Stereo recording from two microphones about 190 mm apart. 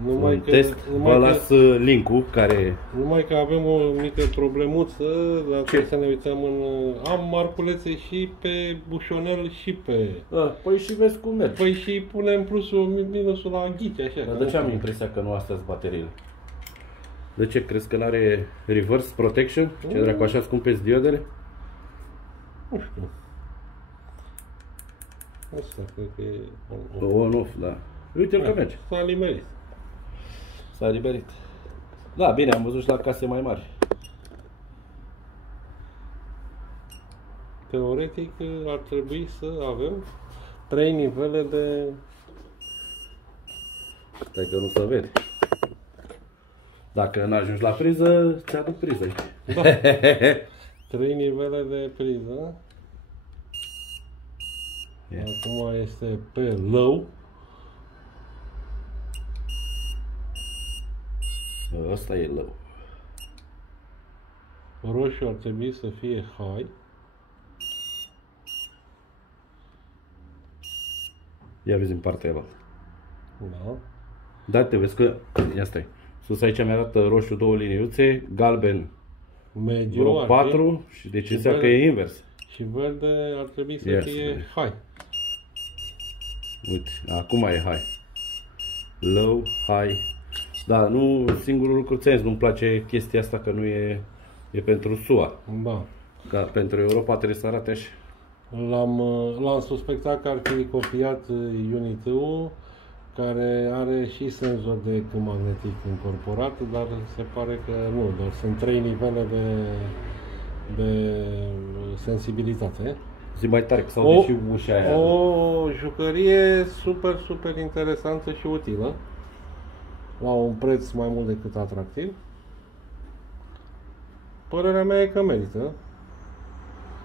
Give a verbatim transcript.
Numai un că, test, vă las link-ul care... Numai că avem o mică problemuță, dar trebuie să ne uităm în... Am marculețe și pe bușonel și pe... A, păi și vezi cum merge. Păi și punem plusul, minusul la ghite, așa. Dar de ce am impresia că nu astea sunt bateriile? De ce? Crezi că n-are reverse protection? Ce mm. dracu, așa scumpeți diodele? Nu știu. Asta cred că e on-off, da. Uite-l că merge. S-a liberit. S-a liberit. Da, bine, am văzut și la case mai mari. Teoretic ar trebui să avem trei nivele de... Stai că nu se vede. Dacă n-ajungi la priză, ți-aduc priză aici. Da. Trei nivele de priză. Yeah. Acum este pe low. Asta e low. Roșu ar trebui să fie high. Ia vezi în partea aia. Da. Da, te vezi că... Ia stai. Sus aici mi-a dat roșu două liniuțe, galben mediu, vreo patru și deci înseamnă că e invers. Și verde ar trebui să yes, fie verde. High. Uite, acum e high. Low, high. Da, nu, singurul lucru ți-am nu-mi place chestia asta că nu e, e pentru S U A. Da. Ca pentru Europa trebuie să arate așa. L-am suspectat că ar fi copiat Unity-ul, care are și senzor de câmp magnetic incorporat, dar se pare că nu, doar sunt trei nivele de, de sensibilitate. Zi mai tare, că s-aude și ușa aia. O jucărie super, super interesantă și utilă, la un preț mai mult decât atractiv. Părerea mea e că merită.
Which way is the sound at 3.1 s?
40° right (ahead or behind).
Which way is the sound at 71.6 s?
55° left (ahead or behind).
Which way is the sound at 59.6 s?
45° right (ahead or behind).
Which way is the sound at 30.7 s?
35° left (ahead or behind).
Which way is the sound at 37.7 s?
35° right (ahead or behind).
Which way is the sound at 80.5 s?
45° left (ahead or behind).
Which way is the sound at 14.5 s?
25° left (ahead or behind).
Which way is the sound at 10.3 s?
20° left (ahead or behind).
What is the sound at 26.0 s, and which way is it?
Speech, 40° right (ahead or behind).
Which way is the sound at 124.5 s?
15° right (ahead or behind).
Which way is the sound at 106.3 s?
25° right (ahead or behind).